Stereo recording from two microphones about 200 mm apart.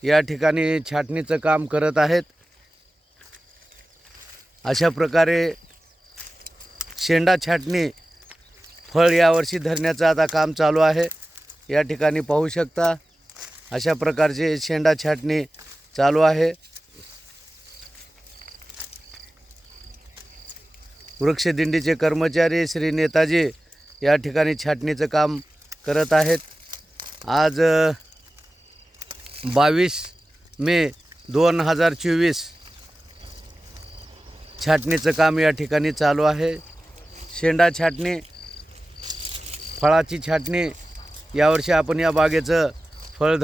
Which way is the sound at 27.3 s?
Centre (ahead or behind).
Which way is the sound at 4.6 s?
Centre (ahead or behind).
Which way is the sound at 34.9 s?
Centre (ahead or behind).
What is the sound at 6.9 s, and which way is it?
Speech, centre (ahead or behind).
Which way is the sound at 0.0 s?
Centre (ahead or behind).